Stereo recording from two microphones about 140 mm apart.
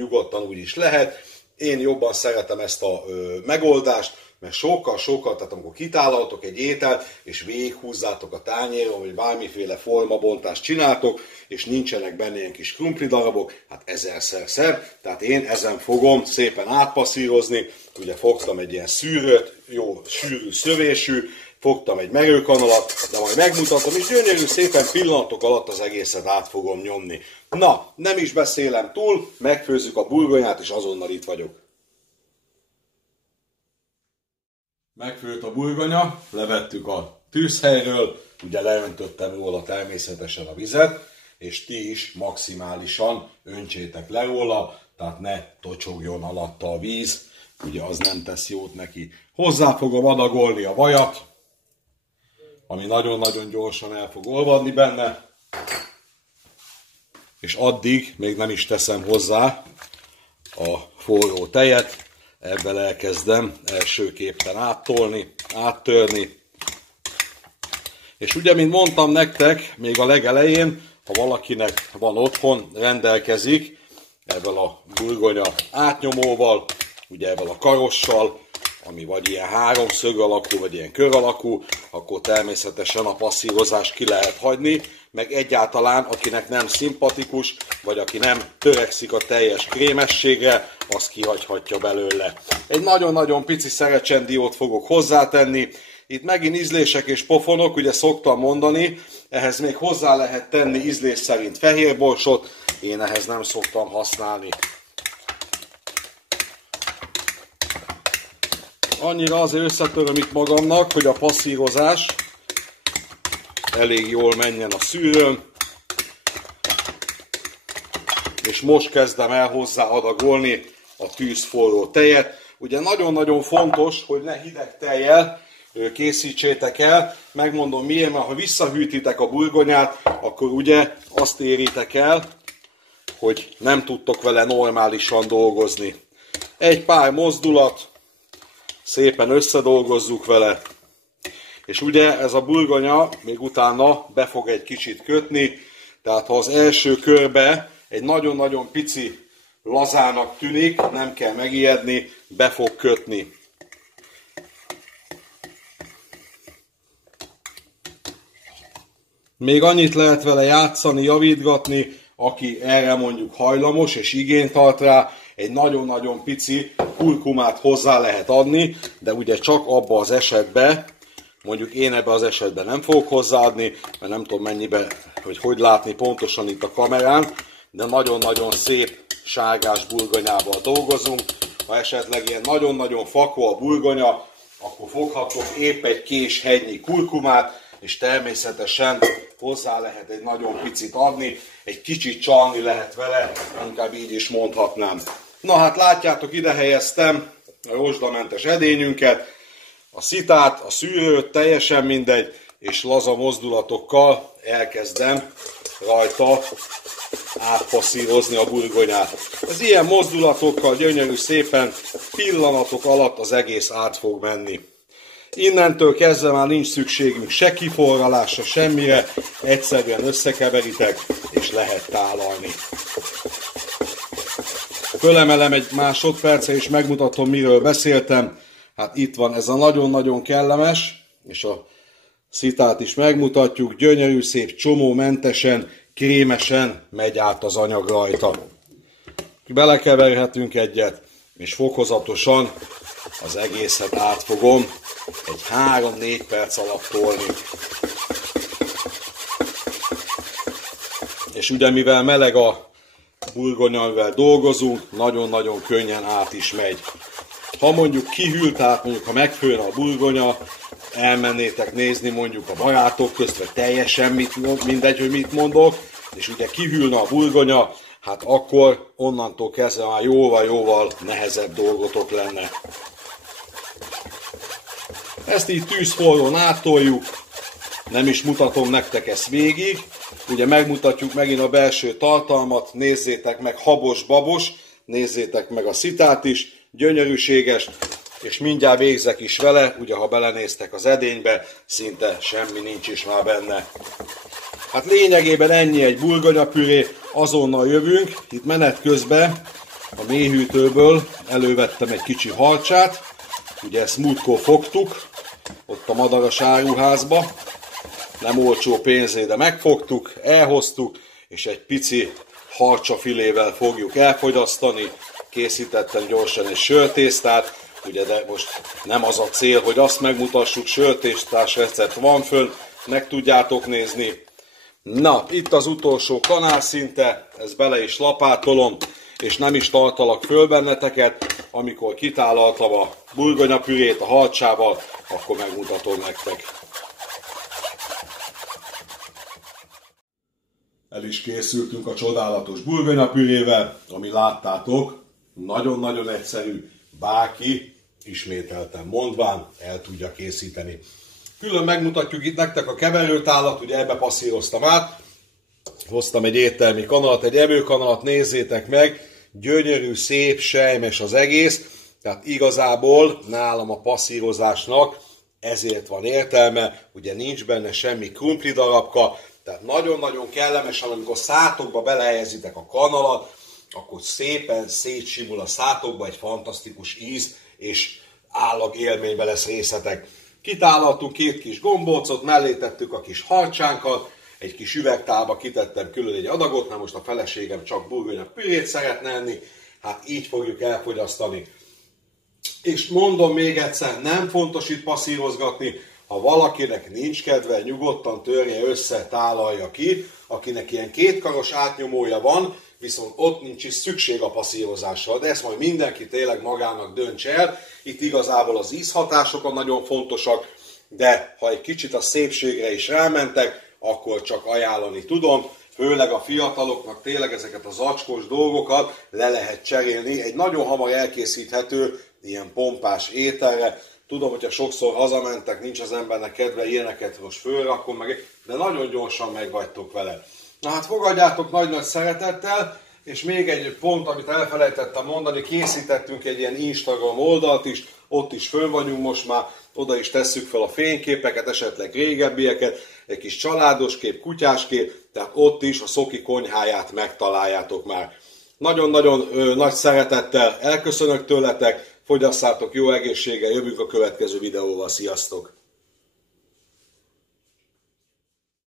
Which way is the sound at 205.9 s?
65° left (ahead or behind).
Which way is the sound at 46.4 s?
45° left (ahead or behind).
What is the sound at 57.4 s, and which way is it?
Speech, 50° left (ahead or behind).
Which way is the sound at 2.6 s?
65° left (ahead or behind).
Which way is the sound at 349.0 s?
75° left (ahead or behind).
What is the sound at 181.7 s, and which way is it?
A man's voice, 55° left (ahead or behind).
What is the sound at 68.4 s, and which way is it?
Speech, 45° left (ahead or behind).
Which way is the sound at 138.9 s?
45° left (ahead or behind).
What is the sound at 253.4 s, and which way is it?
Speech, 55° left (ahead or behind).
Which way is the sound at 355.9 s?
75° left (ahead or behind).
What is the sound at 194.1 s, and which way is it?
Speech, 75° left (ahead or behind).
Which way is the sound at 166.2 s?
80° left.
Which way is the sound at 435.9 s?
30° left (ahead or behind).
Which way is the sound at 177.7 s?
40° left (ahead or behind).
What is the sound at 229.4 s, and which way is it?
Speech, 50° left (ahead or behind).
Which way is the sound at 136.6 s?
50° left (ahead or behind).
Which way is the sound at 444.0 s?
50° left (ahead or behind).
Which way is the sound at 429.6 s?
10° left (ahead or behind).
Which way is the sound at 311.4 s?
55° left (ahead or behind).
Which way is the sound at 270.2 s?
55° left (ahead or behind).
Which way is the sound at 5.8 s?
85° left.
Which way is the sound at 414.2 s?
65° left (ahead or behind).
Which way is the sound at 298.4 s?
55° left (ahead or behind).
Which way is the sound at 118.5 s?
40° left (ahead or behind).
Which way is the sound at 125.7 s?
60° left (ahead or behind).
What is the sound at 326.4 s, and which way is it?
Speech, 50° left (ahead or behind).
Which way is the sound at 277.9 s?
60° left (ahead or behind).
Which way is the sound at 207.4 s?
60° left (ahead or behind).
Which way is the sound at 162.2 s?
75° left (ahead or behind).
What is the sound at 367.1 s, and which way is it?
Speech, 60° left (ahead or behind).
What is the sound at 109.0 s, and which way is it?
Speech, 40° left (ahead or behind).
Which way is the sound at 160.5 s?
45° left (ahead or behind).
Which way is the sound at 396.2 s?
50° left (ahead or behind).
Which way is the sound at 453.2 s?
50° left (ahead or behind).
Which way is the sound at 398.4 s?
45° left (ahead or behind).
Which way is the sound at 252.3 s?
40° left (ahead or behind).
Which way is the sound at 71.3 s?
40° left (ahead or behind).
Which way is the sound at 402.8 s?
65° left (ahead or behind).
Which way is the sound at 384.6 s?
25° left (ahead or behind).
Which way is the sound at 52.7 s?
50° left (ahead or behind).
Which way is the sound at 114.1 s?
50° left (ahead or behind).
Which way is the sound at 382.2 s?
35° left (ahead or behind).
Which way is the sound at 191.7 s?
75° left (ahead or behind).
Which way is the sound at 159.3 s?
45° left (ahead or behind).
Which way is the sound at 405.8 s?
60° left (ahead or behind).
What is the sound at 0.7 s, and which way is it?
Speech, 90° left.